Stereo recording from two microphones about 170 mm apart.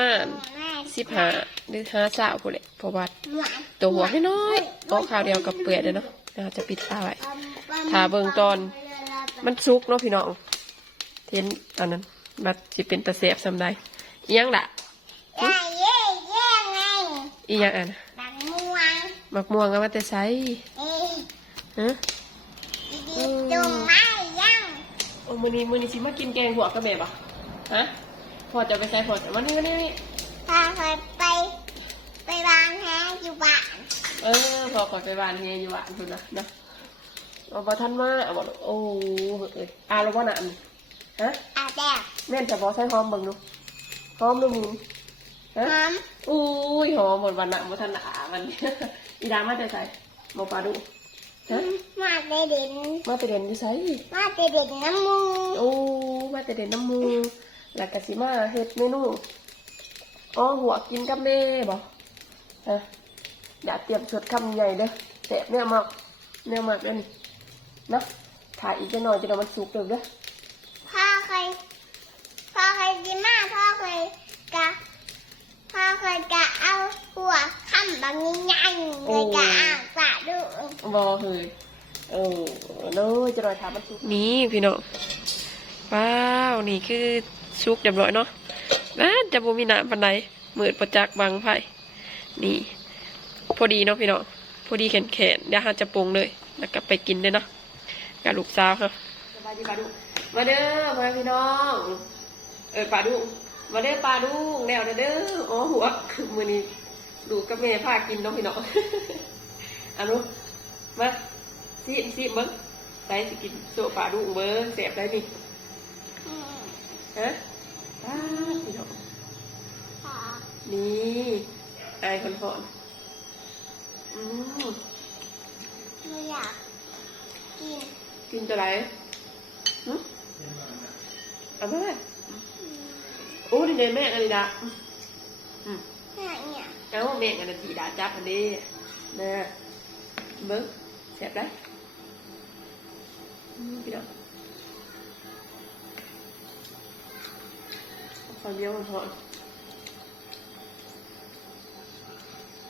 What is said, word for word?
สิบห้าหรือห้าสาวพูดเลยเพราะว่าตัวหัวแค่น้อยออกข้าวเดียวกับเปลือกเลยเนาะเราจะปิดฝาไว้ถ้าเบิ่งตอนมันซุกเนาะพี่น้องเห็นตอนนั้นมันจะเป็นตะเสียบสำได้ยังละอียังอ่ะหมักม่วงก็มาแต่ใส่ฮะโอ้มือนี้มือนี้ชิมากินแกงหัวกระเบบอ่ะฮะพอจะไปใส่พอจะวันนี้วันนี้พอเคยไปไปบ้านแฮอยู่บ้านเออพอก่อนไปบ้านแฮอยู่บ้านคุณนะเนาะเอาไปท่านมาเอาบอกโอ้เอออาเราว่าหนามฮะอาแดดแม่นจะพอใส่หอมบึงดูหอมดูมึงฮะอุ้ยหอมหมดวันหนามหมดท่านหนาวันนี้อีดามาจะใส่หมอปลาดูฮะมาเตเด่นมาเตเด่นจะใส่มาเตเด่นน้ำมูโอ้มาเตเด่นน้ำมูแล้วก็สิมาเฮ็ดเมนูอ๋อหัวกินกับแม่บ่ฮะอย่าเตรียมสดคำใหญ่เด้อแสบแม่มากแม่มากเลยนะถ่ายอีกจะหน่อยจะนอนมันสุกเด้อเด้อพ่อเคยพ่อเคยกินมากพ่อเคยกะพ่อเคยกะเอาหัวคำบางยิ่งใหญ่เลยกะอ่างสะดุบ่เฮ้ยเออเลยจะหน่อยถามมันสุกนี่พี่น้องว้าวนี่คือสุกเรียบร้อยเนาะน่าจะบ่มีน้ำปานใดมืดประจักษ์บางไผ่นี่พอดีเนาะพี่น้องพอดีแขนแขนเดี๋ยวเราจะปรุงเลยแล้วก็ไปกินเลยเนาะกับลูกสาวค่ะสบายดีปลาดุมาเด้อมาพี่น้องเออปลาดุมาเด้อปลาดุแนวเด้ออ๋อหัวมือนี้ดูกับแม่พากินเนาะพี่น้องอันนู้มาซีมซีมเบิ้งใส่สิกินโซ่ปลาดุเบิ้งแสบได้ดิฮะพี่น้องนี่ไอคนฝนอืมไม่อยากกินกินตัวไหนอืมเอาไปเลยโอ้ดีเลยแม่กันเลยดะอืมแม่เนี่ยแล้วแม่กันจะสีดาจับอันนี้นะเบิ้งแซ่บได้พี่น้องขอเลี้ยวมันพอ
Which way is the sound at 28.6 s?
25° left (ahead or behind).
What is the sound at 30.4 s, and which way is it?
Child singing, 10° right (ahead or behind).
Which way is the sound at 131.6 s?
10° left (ahead or behind).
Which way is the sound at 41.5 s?
5° left (ahead or behind).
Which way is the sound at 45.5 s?
10° left (ahead or behind).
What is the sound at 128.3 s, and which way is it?
Speech, 15° left (ahead or behind).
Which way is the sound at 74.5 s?
5° left (ahead or behind).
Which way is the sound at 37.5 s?
20° left (ahead or behind).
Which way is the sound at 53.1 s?
20° left (ahead or behind).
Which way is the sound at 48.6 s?
15° left (ahead or behind).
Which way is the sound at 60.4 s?
15° left (ahead or behind).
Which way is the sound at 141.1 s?
10° left (ahead or behind).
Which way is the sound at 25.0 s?
40° left (ahead or behind).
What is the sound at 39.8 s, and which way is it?
Speech, 10° left (ahead or behind).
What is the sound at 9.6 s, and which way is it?
Speech, 10° right (ahead or behind).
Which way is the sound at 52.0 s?
10° left (ahead or behind).